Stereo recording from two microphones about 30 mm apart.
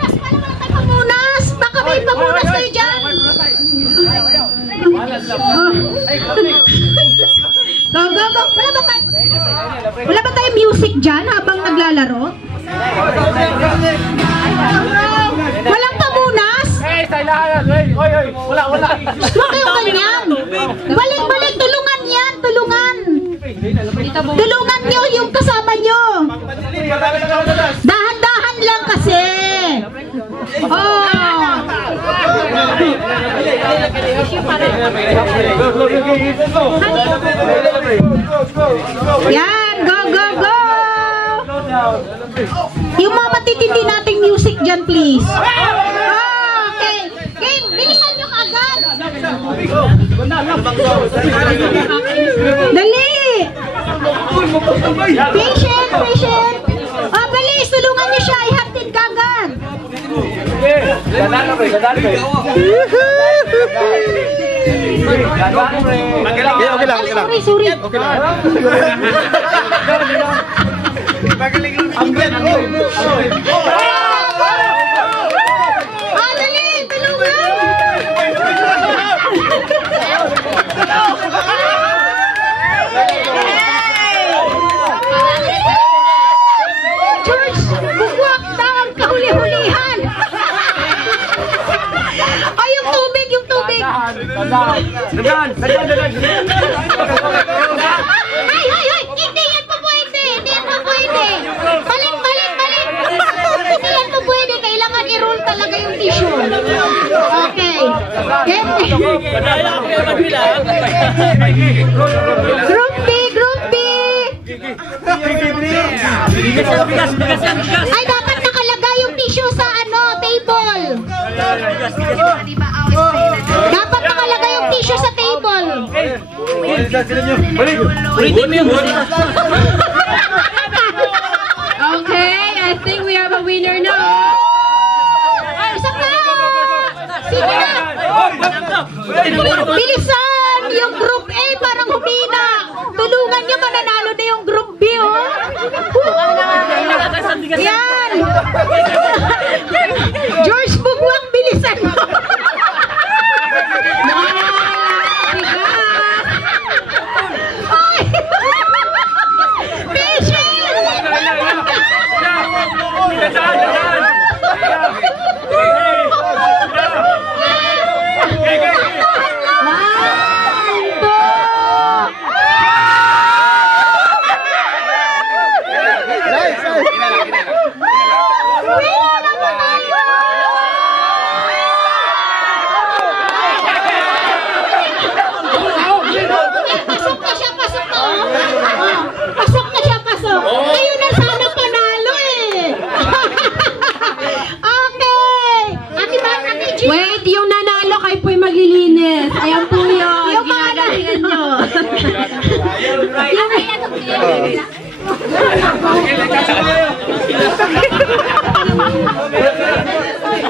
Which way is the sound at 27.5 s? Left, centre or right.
Right.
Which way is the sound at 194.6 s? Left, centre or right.
Right.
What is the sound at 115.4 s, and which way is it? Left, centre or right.
A man's voice, right.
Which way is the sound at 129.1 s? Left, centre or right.
Right.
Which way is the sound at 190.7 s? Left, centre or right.
Right.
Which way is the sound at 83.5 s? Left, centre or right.
Right.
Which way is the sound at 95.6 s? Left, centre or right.
Right.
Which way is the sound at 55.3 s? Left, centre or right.
Right.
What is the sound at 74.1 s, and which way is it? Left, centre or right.
Run, right.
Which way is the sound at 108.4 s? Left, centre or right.
Right.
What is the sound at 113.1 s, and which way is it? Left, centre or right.
Child singing, right.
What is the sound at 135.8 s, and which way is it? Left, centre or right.
Music, right.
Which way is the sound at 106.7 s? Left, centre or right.
Right.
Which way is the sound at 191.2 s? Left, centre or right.
Right.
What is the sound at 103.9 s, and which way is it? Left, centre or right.
Children playing, right.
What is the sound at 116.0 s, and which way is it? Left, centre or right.
Music, right.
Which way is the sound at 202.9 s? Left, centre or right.
Right.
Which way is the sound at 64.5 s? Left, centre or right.
Right.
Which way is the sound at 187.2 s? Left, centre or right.
Right.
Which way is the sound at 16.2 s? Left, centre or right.
Right.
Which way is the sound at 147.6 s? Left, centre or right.
Right.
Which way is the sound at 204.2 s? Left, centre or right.
Right.